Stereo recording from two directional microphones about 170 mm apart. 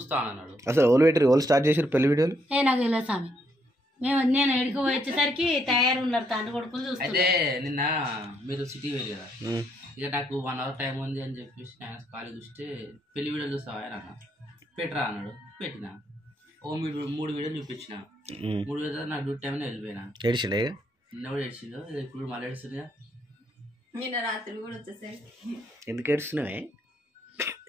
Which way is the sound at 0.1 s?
10° right (ahead or behind).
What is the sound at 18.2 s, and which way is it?
Speech, 35° right (ahead or behind).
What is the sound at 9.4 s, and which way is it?
Speech, 25° right (ahead or behind).